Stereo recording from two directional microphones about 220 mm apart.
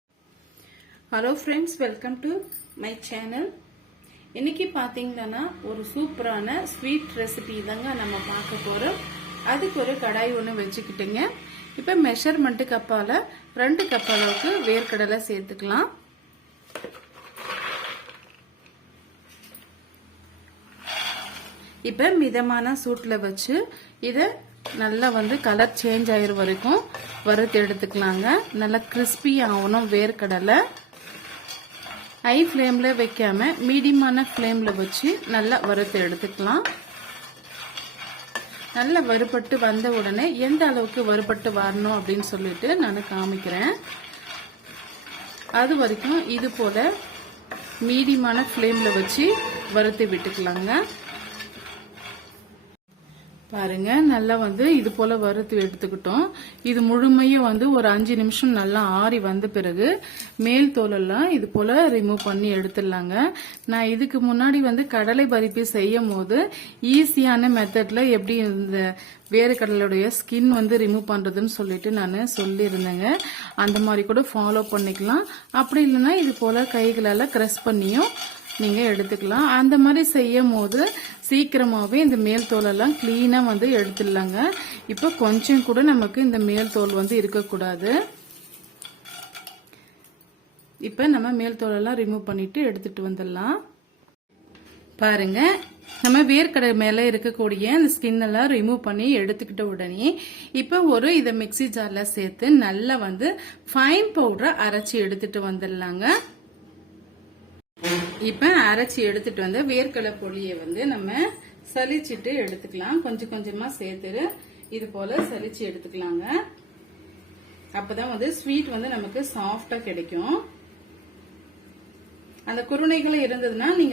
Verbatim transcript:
Hello friends, welcome to my channel. இன்னைக்கு பார்த்தீங்கன்னா ஒரு சூப்பரான ஸ்வீட் ரெசிபி தாங்க நம்ம பார்க்க போறோம். அதுக்கு ஒரு கடாய் ஒன்று வச்சுக்கிட்டுங்க. இப்போ மெஷர்மெண்ட் கப்பால ரெண்டு கப் அளவுக்கு வேர்க்கடலை சேர்த்துக்கலாம். இப்போ மிதமான சூட்டில் வச்சு இதை நல்லா வந்து கலர் சேஞ்ச் ஆகிற வரைக்கும் வறுத்து எடுத்துக்கலாங்க. நல்லா கிறிஸ்பி ஆகணும் வேர்க்கடலை. ஹை ஃப்ளேமில் வைக்காம மீடியமான ஃப்ளேமில் வச்சு நல்லா வறுத்து எடுத்துக்கலாம். நல்லா வறுபட்டு வந்த உடனே எந்த அளவுக்கு வறுபட்டு வரணும் அப்படின்னு சொல்லிட்டு நான் காமிக்கிறேன். அது வரைக்கும் இது போல மீடியமான ஃப்ளேமில் வச்சு வறுத்து விட்டுக்கலாங்க. பாருங்க, நல்லா வந்து இது போல வறுத்து எடுத்துக்கிட்டோம். இது முழுமையும் வந்து ஒரு அஞ்சு நிமிஷம் நல்லா ஆறி வந்த பிறகு மேல் தோலெல்லாம் இது போல ரிமூவ் பண்ணி எடுத்துடலாங்க. நான் இதுக்கு முன்னாடி வந்து கடலை பருப்பி செய்யும் போது ஈஸியான மெத்தட்ல எப்படி இந்த வேர்க்கடலையுடைய ஸ்கின் வந்து ரிமூவ் பண்றதுன்னு சொல்லிட்டு நான் சொல்லியிருந்தேங்க. அந்த மாதிரி கூட ஃபாலோ பண்ணிக்கலாம். அப்படி இல்லைன்னா இது போல கைகளால கிரஷ் பண்ணியும் நீங்க எடுத்துக்கலாம். அந்த மாதிரி செய்யும் போது சீக்கிரமாவே இந்த மேல் தோலெல்லாம் கிளீனா வந்து எடுத்துடலாங்க. இப்போ கொஞ்சம் கூட நமக்கு இந்த மேல் தோல் வந்து இருக்கக்கூடாது. இப்ப நம்ம மேல் தோலெல்லாம் ரிமூவ் பண்ணிட்டு எடுத்துட்டு வந்துடலாம். பாருங்க, நம்ம வேர்க்கடலை மேல இருக்கக்கூடிய அந்த ஸ்கின் எல்லாம் ரிமூவ் பண்ணி எடுத்துக்கிட்ட உடனே இப்ப ஒரு இதை மிக்சி ஜார்ல சேர்த்து நல்லா வந்து ஃபைன் பவுடரை அரைச்சி எடுத்துட்டு வந்துடலாங்க. இப்ப அரைச்சி எடுத்துட்டு வந்து வேர்க்கடலை பொடியை வந்து நம்ம சலிச்சிட்டு எடுத்துக்கலாம். கொஞ்சம் கொஞ்சமா சேர்த்துட்டு இது போல சலிச்சு எடுத்துக்கலாங்க. அப்பதான் வந்து ஸ்வீட் வந்து நமக்கு சாஃப்டா கிடைக்கும். அந்த குருணைகள் இருந்ததுன்னா நீங்க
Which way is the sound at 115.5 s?
25° right (ahead or behind).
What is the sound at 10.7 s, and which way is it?
A woman's voice, 50° right (ahead or behind).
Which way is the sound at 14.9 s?
55° right (ahead or behind).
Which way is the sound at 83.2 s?
55° right (ahead or behind).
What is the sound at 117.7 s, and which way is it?
A woman's voice, 30° right (ahead or behind).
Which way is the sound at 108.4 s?
50° right (ahead or behind).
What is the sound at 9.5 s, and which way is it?
A woman's voice, 35° right (ahead or behind).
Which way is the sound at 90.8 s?
45° right (ahead or behind).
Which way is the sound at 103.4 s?
50° right (ahead or behind).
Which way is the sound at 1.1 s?
50° right (ahead or behind).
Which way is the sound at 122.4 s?
35° right (ahead or behind).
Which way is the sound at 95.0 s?
45° right (ahead or behind).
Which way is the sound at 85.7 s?
50° right (ahead or behind).